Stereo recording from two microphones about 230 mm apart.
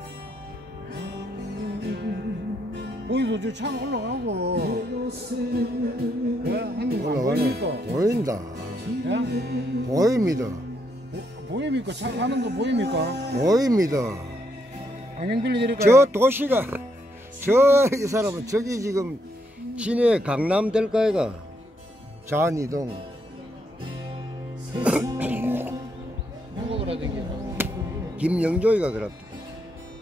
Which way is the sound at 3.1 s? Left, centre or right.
Right.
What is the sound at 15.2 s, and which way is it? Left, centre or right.
Speech, right.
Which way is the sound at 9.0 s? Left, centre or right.
Right.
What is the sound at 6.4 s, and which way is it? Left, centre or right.
Speech, right.